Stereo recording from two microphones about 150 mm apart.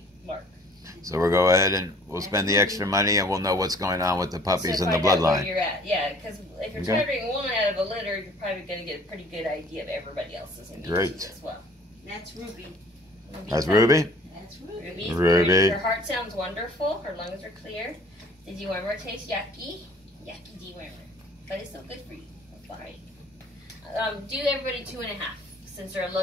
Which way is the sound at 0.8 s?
20° right (ahead or behind).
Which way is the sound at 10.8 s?
20° right (ahead or behind).